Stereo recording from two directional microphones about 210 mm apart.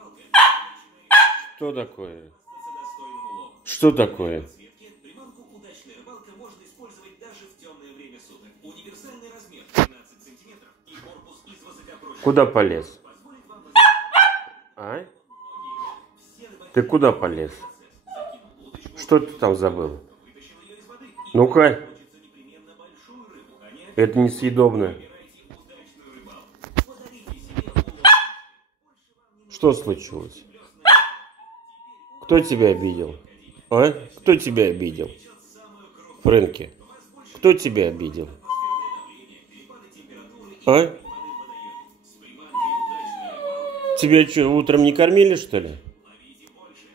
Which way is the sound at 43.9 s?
25° right (ahead or behind).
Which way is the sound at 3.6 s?
10° left (ahead or behind).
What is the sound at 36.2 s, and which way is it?
Speech, 20° right (ahead or behind).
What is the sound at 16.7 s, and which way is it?
Speech, 15° left (ahead or behind).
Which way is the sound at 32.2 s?
15° right (ahead or behind).